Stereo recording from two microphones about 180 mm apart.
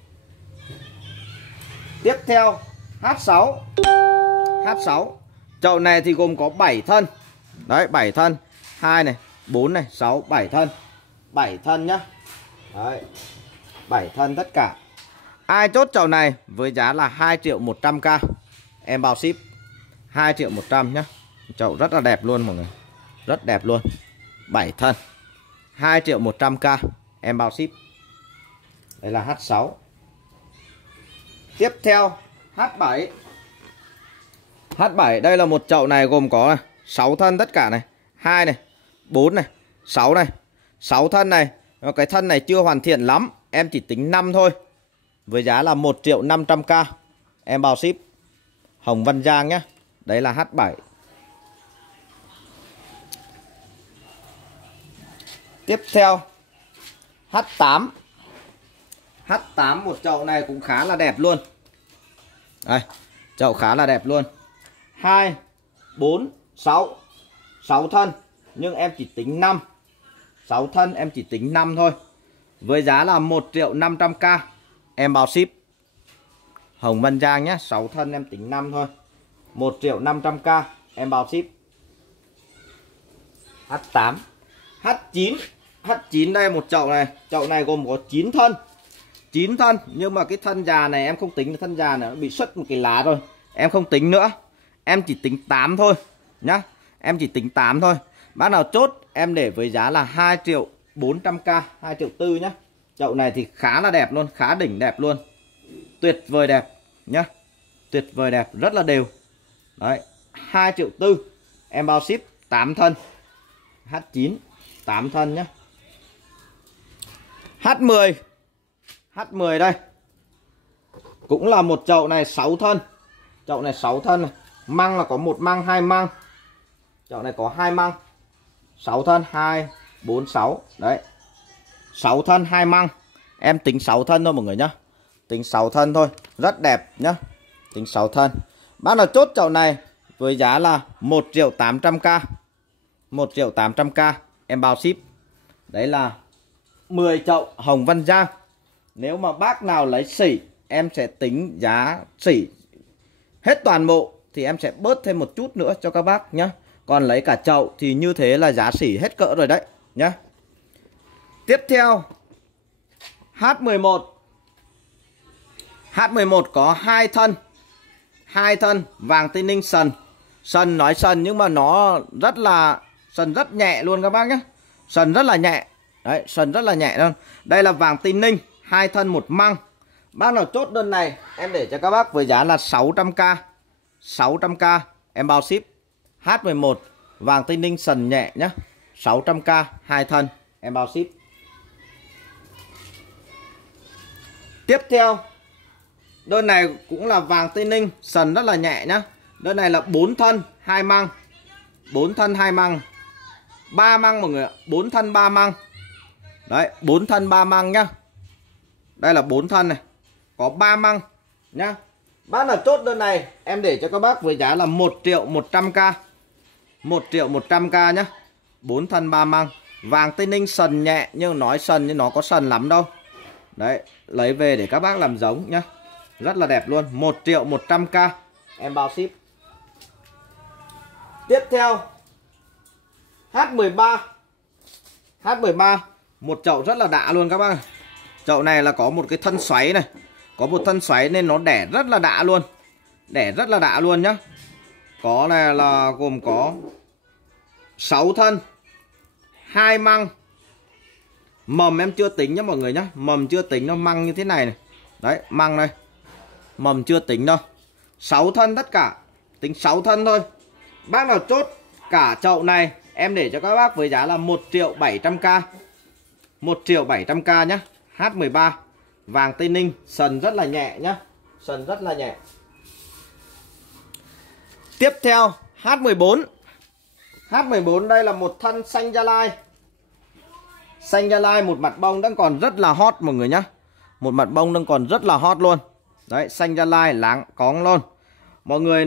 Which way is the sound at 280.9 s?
65° left (ahead or behind).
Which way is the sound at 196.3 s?
60° left (ahead or behind).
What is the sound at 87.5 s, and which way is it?
Speech, 45° left (ahead or behind).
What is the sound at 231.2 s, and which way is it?
Speech, 15° left (ahead or behind).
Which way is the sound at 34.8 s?
55° left (ahead or behind).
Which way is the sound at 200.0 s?
65° left (ahead or behind).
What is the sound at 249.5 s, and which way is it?
Speech, 60° left (ahead or behind).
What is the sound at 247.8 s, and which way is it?
Speech, 60° left (ahead or behind).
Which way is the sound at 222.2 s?
80° left.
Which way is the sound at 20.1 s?
70° left (ahead or behind).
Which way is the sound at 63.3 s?
65° left (ahead or behind).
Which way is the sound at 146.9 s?
30° left (ahead or behind).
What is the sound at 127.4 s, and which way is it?
Speech, 15° left (ahead or behind).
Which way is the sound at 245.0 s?
65° left (ahead or behind).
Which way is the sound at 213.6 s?
30° left (ahead or behind).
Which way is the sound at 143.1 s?
35° left (ahead or behind).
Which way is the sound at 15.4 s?
75° left (ahead or behind).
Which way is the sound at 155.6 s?
60° left (ahead or behind).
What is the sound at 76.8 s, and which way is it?
Speech, 65° left (ahead or behind).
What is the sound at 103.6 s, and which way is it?
Speech, 65° left (ahead or behind).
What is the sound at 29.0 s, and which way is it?
Speech, 55° left (ahead or behind).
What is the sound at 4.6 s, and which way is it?
A man's voice, 65° left (ahead or behind).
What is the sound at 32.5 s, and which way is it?
Speech, 65° left (ahead or behind).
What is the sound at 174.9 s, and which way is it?
Speech, 75° left (ahead or behind).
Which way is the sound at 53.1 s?
65° left (ahead or behind).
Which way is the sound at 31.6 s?
50° left (ahead or behind).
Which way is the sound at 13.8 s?
40° left (ahead or behind).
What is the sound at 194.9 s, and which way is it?
Speech, 35° left (ahead or behind).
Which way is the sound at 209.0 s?
75° left (ahead or behind).